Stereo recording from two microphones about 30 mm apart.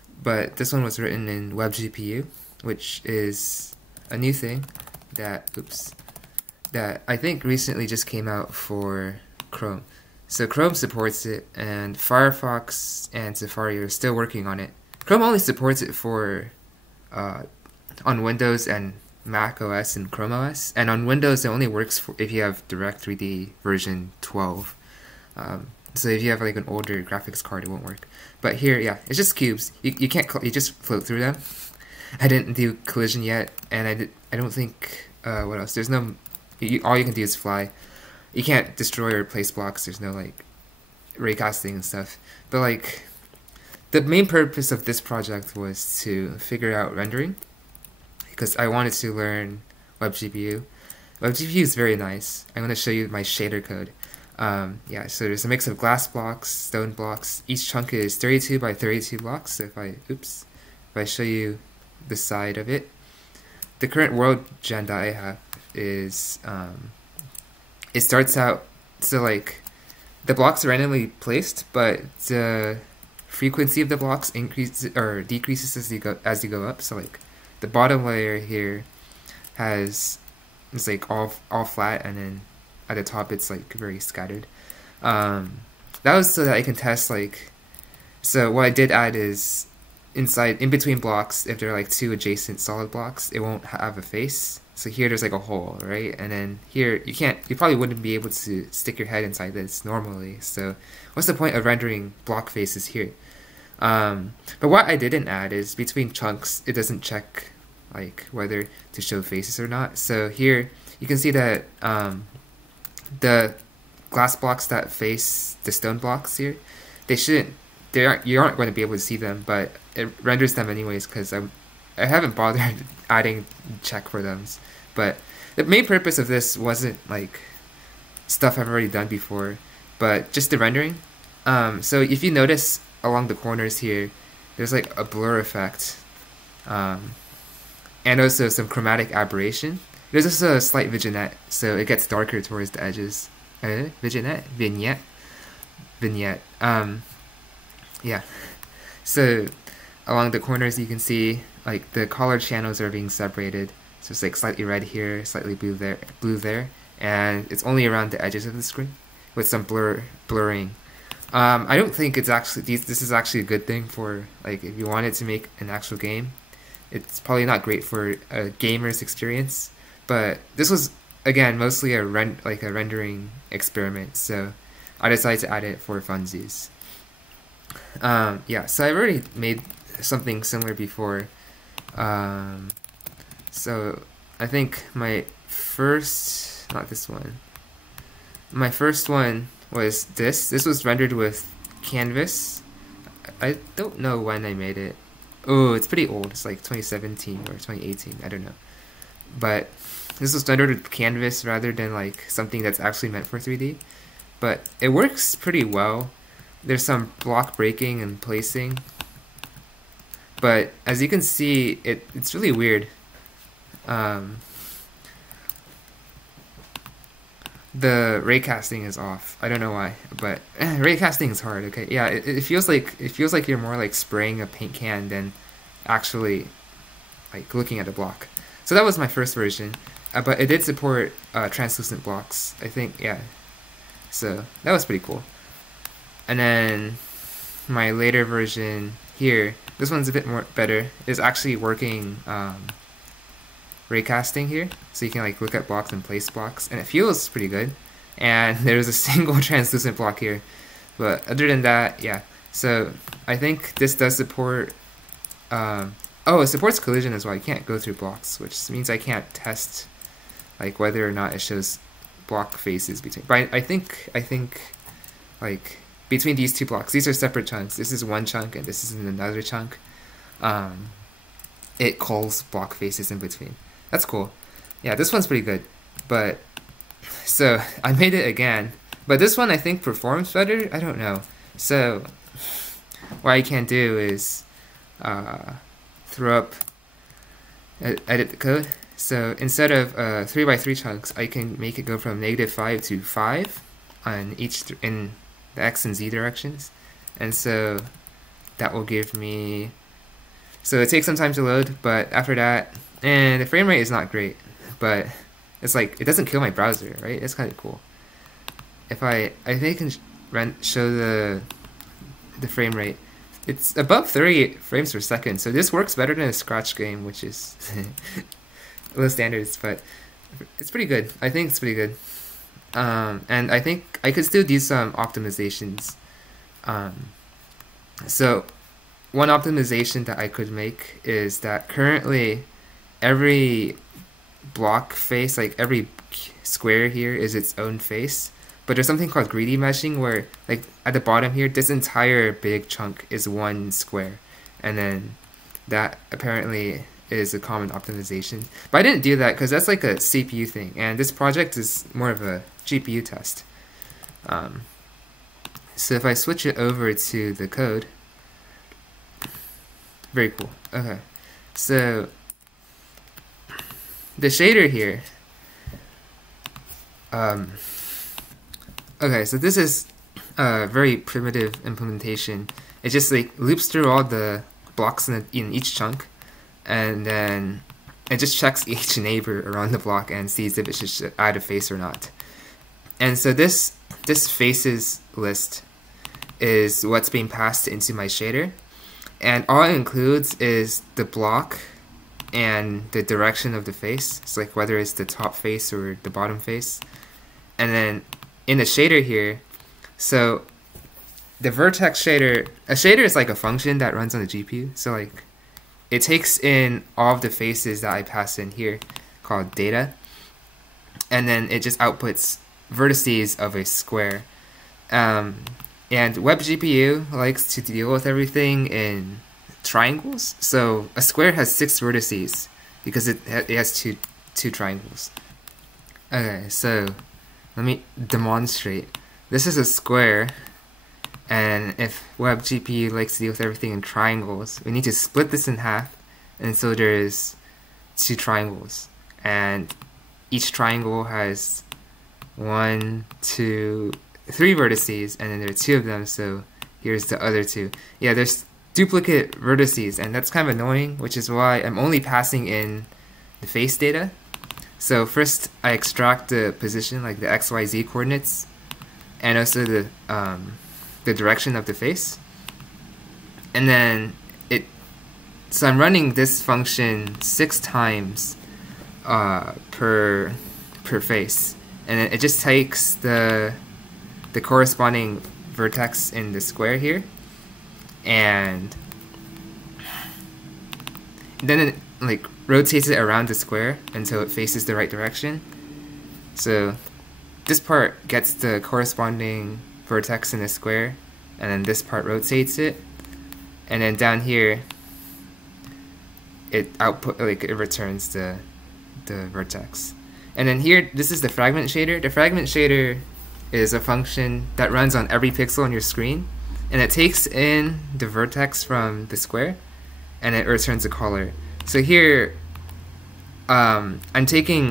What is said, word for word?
but this one was written in WebGPU, which is a new thing that, oops, that I think recently just came out for Chrome. So Chrome supports it, and Firefox and Safari are still working on it. Chrome only supports it for uh, on Windows and Mac O S and Chrome O S, and on Windows it only works for if you have Direct three D version twelve. Um, so if you have like an older graphics card, it won't work. But here, yeah, it's just cubes. You you can't you just float through them. I didn't do collision yet, and I did, I don't think uh, what else. There's no you, all you can do is fly. You can't destroy or place blocks. There's no like raycasting and stuff. But like the main purpose of this project was to figure out rendering, because I wanted to learn WebGPU. WebGPU is very nice. I'm going to show you my shader code. Um, yeah, so there's a mix of glass blocks, stone blocks. Each chunk is thirty-two by thirty-two blocks. So if I, oops, if I show you the side of it, the current world gen that I have is, um, it starts out, so like, the blocks are randomly placed, but the frequency of the blocks increases or decreases as you go as you go up. So like, the bottom layer here has, it's like all all flat, and then at the top it's like very scattered. Um, that was so that I can test like, so what I did add is inside, in between blocks, if they're like two adjacent solid blocks, it won't have a face. So here there's like a hole, right? And then here you can't, you probably wouldn't be able to stick your head inside this normally. So what's the point of rendering block faces here? Um, but what I didn't add is between chunks, it doesn't check like whether to show faces or not. So here you can see that um, the glass blocks that face the stone blocks here, they shouldn't, they aren't, you aren't going to be able to see them, but it renders them anyways because I I haven't bothered adding check for them. But the main purpose of this wasn't like stuff I've already done before, but just the rendering. Um, so if you notice along the corners here, there's like a blur effect, um, and also some chromatic aberration. There's also a slight vignette, so it gets darker towards the edges. Uh, vignette, vignette, vignette. Um, yeah. So along the corners, you can see like the color channels are being separated. So it's like slightly red here, slightly blue there, blue there, and it's only around the edges of the screen with some blur blurring. Um, I don't think it's actually these. This is actually a good thing for like if you wanted to make an actual game. It's probably not great for a gamer's experience, but this was again mostly a ren like a rendering experiment. So I decided to add it for funsies. Um, yeah, so I've already made something similar before. Um, so I think my first, not this one, my first one was this. This was rendered with Canvas. I don't know when I made it. Oh, it's pretty old. It's like twenty seventeen or twenty eighteen. I don't know. But this was rendered with Canvas rather than like something that's actually meant for three D. But it works pretty well. There's some block breaking and placing. But as you can see, it it's really weird. Um, the raycasting is off. I don't know why, but eh, raycasting is hard. Okay, yeah, it, it feels like it feels like you're more like spraying a paint can than actually like looking at a block. So that was my first version, uh, but it did support uh, translucent blocks. I think, yeah. So that was pretty cool. And then my later version here, this one's a bit more better. It's actually working um, raycasting here, so you can like look at blocks and place blocks, and it feels pretty good. And there's a single translucent block here, but other than that, yeah. So I think this does support. Um, oh, it supports collision as well. You can't go through blocks, which means I can't test like whether or not it shows block faces between. But I, I think I think like. Between these two blocks, these are separate chunks. This is one chunk and this is another chunk. um, it calls block faces in between. That's cool. Yeah, this one's pretty good. But so I made it again, but this one I think performs better. I don't know. So what I can do is uh, throw up, edit the code. So instead of uh, three by three chunks, I can make it go from negative five to five on each th in the x and z directions, and so that will give me. So it takes some time to load, but after that, and the frame rate is not great, but it's like it doesn't kill my browser, right? It's kind of cool. If I I think I can run, show the the frame rate. It's above thirty frames per second, so this works better than a Scratch game, which is low standards, but it's pretty good. I think it's pretty good. Um, and I think I could still do some optimizations. Um, so one optimization that I could make is that currently every block face, like every square here, is its own face. But there's something called greedy meshing where, like, at the bottom here, this entire big chunk is one square. And then that apparently is a common optimization. But I didn't do that because that's like a C P U thing. And this project is more of a G P U test. Um, so if I switch it over to the code, very cool. Okay. So the shader here, um, okay, so this is a very primitive implementation. It just like loops through all the blocks in, the, in each chunk, and then it just checks each neighbor around the block and sees if it should add a face or not. And so this this faces list is what's being passed into my shader, and all it includes is the block and the direction of the face. It's like whether it's the top face or the bottom face. And then in the shader here, so the vertex shader, a shader is like a function that runs on the G P U. So like it takes in all of the faces that I pass in here called data, and then it just outputs vertices of a square. Um, and WebGPU likes to deal with everything in triangles. So a square has six vertices because it, ha it has two, two triangles. Okay, so let me demonstrate. This is a square, and if WebGPU likes to deal with everything in triangles, we need to split this in half, and so there's two triangles, and each triangle has one, two, three vertices, and then there are two of them, so here's the other two. Yeah, there's duplicate vertices, and that's kind of annoying, which is why I'm only passing in the face data. So first I extract the position, like the X Y Z coordinates, and also the um, the direction of the face, and then it so I'm running this function six times uh, per per face, and it, it just takes the the corresponding vertex in the square here, and then it like rotates it around the square until it faces the right direction. So this part gets the corresponding vertex in the square, and then this part rotates it, and then down here it output like it returns the the vertex. And then here, this is the fragment shader. The fragment shader is a function that runs on every pixel on your screen, and it takes in the vertex from the square and it returns a color. So here um, I'm taking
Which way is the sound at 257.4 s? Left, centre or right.
Centre.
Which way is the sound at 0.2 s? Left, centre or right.
Centre.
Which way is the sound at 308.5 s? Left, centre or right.
Centre.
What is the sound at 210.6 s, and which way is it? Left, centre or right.
Speech, centre.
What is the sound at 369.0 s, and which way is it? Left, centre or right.
Speech, centre.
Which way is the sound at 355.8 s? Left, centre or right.
Centre.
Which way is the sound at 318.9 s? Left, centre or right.
Centre.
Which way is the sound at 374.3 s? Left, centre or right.
Centre.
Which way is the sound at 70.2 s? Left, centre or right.
Centre.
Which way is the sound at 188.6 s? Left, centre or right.
Centre.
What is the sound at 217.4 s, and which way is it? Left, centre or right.
Speech, centre.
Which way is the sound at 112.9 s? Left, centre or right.
Centre.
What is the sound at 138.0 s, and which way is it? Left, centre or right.
Speech, centre.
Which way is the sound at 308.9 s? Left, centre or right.
Centre.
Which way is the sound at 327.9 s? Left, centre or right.
Centre.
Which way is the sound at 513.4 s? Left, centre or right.
Centre.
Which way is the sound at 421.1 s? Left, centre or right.
Centre.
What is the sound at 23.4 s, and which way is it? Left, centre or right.
Speech, centre.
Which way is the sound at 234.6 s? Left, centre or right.
Centre.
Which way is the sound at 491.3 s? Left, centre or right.
Centre.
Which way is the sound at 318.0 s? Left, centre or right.
Centre.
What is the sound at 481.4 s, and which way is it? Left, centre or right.
Speech, centre.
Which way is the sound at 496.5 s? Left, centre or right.
Centre.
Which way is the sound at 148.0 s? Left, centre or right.
Centre.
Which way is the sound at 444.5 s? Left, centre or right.
Centre.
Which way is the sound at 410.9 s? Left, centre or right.
Centre.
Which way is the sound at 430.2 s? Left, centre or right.
Centre.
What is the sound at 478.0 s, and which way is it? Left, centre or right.
Speech, centre.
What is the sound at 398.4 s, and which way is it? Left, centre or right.
Speech, centre.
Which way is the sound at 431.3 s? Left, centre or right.
Centre.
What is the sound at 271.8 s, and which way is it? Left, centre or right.
Speech, centre.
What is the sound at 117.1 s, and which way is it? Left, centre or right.
Speech, centre.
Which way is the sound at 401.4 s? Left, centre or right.
Centre.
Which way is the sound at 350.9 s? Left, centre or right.
Centre.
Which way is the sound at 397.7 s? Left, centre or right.
Centre.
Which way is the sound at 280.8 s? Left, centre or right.
Centre.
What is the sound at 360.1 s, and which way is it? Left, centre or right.
Speech, centre.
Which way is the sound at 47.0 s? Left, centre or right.
Centre.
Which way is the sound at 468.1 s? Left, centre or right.
Centre.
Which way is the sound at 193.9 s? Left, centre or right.
Centre.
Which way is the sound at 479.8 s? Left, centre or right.
Centre.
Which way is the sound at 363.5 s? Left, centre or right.
Centre.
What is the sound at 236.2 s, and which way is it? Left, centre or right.
Speech, centre.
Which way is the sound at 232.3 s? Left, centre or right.
Centre.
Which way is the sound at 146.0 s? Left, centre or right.
Centre.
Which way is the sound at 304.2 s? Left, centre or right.
Centre.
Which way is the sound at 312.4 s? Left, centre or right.
Centre.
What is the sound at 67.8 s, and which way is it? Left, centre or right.
Speech, centre.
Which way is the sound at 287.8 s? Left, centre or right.
Centre.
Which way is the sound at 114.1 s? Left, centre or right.
Centre.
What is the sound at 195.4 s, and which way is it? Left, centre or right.
Speech, left.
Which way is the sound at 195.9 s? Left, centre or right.
Centre.